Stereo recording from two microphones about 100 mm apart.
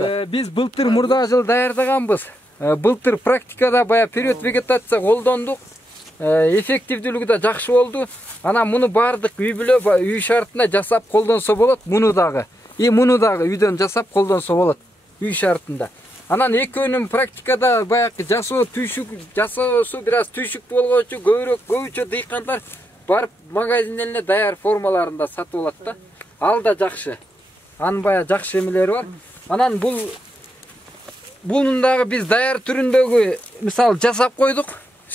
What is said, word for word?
Biz былтыр мурда жыл даярдаганбыз. Былтыр практикада бая период вегетация колдондук. Эффективдүүлүгү да жакшы болду. Ана муну бардык үй бүлө үй шартына жасап колдонсо болот. Муну дагы. И муну дагы үйдөн жасап колдонсо болот. Үй шартында. Анан экөөнүн практикада баягы жасоо түйшүк жасоосу бир аз түйшүктүү болгочу көбүрөөк көбүчө дыйкандар барып магазиндеринде даяр формаларында сатып алат да. Ал да жакшы. Анын бая жакшы эмелери бар. Анан бул бунун дагы биз даяр түрүндөгү мисал жасап койдук.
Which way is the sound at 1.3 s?
25° left (ahead or behind).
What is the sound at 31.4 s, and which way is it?
Speech, 10° left (ahead or behind).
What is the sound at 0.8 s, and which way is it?
Speech, 50° left (ahead or behind).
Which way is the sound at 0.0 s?
60° left (ahead or behind).